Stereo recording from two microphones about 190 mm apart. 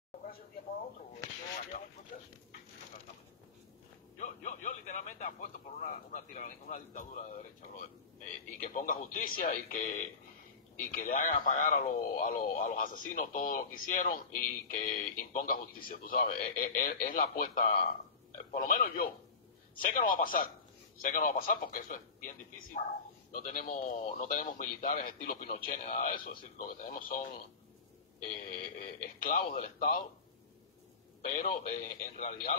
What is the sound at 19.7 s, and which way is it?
Speech, 45° left (ahead or behind).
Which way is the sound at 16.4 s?
45° left (ahead or behind).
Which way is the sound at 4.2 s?
40° left (ahead or behind).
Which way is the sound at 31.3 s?
45° left (ahead or behind).